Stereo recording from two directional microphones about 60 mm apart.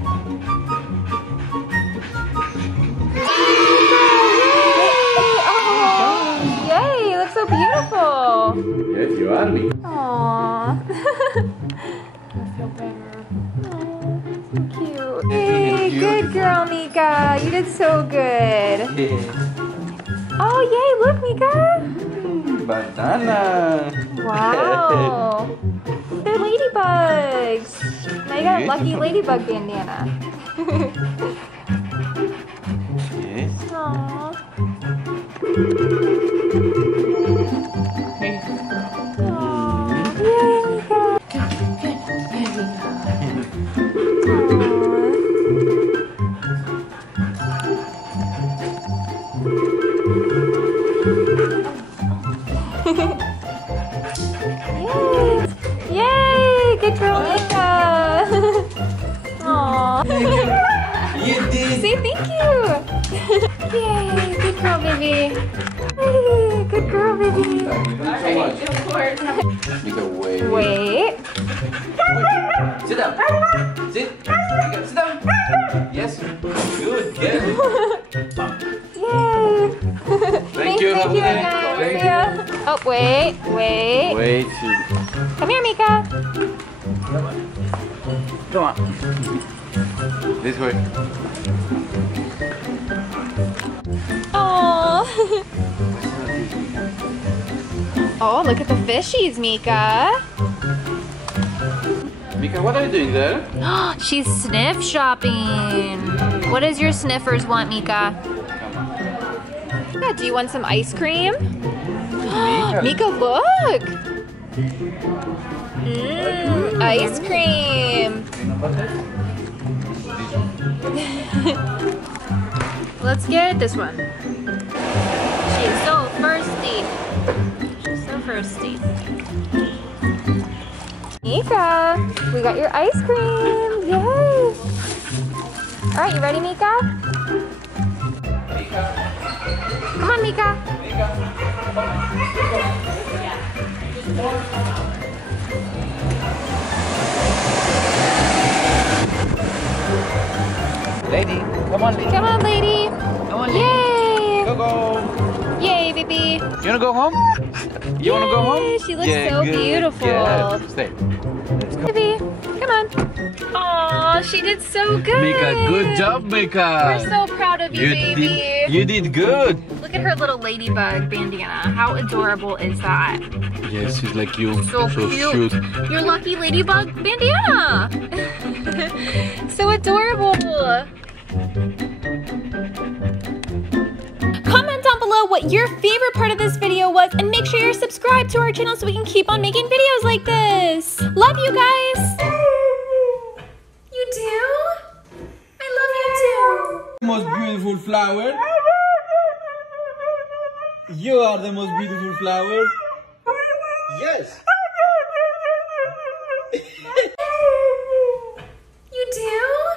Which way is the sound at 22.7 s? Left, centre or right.
Centre.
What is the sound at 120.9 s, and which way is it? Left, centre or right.
A child's voice, centre.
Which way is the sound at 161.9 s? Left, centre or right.
Centre.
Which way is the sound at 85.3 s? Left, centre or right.
Centre.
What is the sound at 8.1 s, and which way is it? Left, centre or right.
Music, centre.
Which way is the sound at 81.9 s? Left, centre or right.
Centre.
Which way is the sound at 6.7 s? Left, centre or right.
Centre.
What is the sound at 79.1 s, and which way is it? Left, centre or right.
Cat, centre.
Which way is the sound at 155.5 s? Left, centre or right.
Centre.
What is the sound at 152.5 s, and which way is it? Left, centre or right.
Music, centre.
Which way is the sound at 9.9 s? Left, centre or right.
Centre.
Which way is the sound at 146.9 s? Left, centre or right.
Centre.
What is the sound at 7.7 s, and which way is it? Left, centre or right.
Music, centre.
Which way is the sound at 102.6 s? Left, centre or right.
Right.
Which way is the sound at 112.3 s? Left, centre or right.
Centre.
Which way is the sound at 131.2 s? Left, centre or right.
Centre.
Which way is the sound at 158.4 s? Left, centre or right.
Centre.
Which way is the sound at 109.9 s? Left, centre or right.
Centre.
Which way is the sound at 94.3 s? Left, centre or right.
Centre.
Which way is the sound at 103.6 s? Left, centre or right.
Centre.